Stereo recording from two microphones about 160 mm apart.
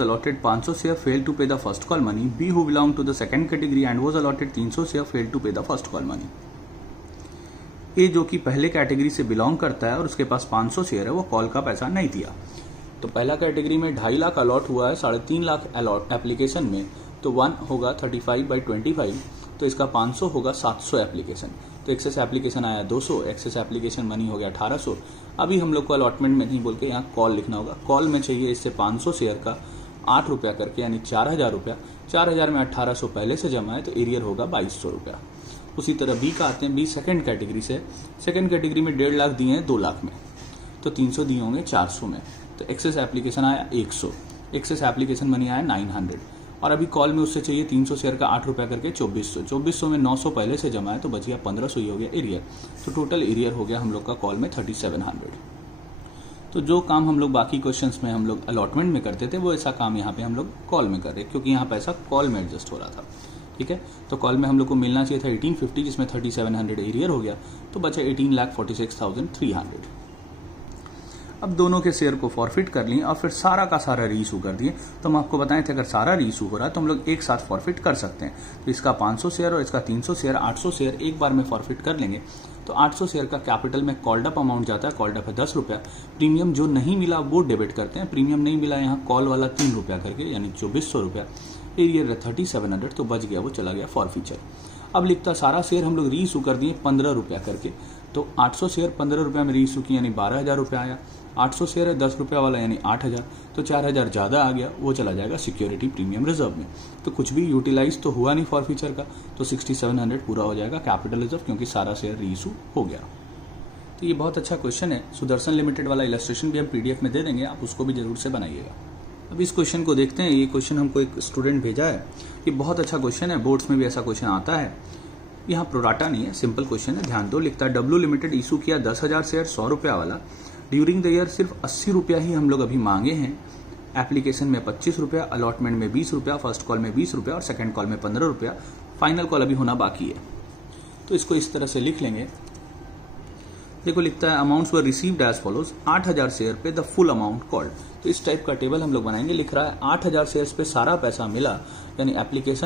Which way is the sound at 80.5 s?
40° left (ahead or behind).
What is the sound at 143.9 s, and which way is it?
A man's voice, 25° left (ahead or behind).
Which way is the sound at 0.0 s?
20° left (ahead or behind).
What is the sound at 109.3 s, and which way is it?
Speech, 40° left (ahead or behind).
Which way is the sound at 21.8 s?
35° left (ahead or behind).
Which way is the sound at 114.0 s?
40° left (ahead or behind).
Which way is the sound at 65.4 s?
35° left (ahead or behind).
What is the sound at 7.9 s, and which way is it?
Speech, 25° left (ahead or behind).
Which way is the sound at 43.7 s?
35° left (ahead or behind).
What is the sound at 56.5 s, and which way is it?
A man's voice, 40° left (ahead or behind).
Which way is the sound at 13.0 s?
35° left (ahead or behind).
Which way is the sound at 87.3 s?
35° left (ahead or behind).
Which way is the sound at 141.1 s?
40° left (ahead or behind).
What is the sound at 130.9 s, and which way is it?
Speech, 20° left (ahead or behind).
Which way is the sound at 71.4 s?
25° left (ahead or behind).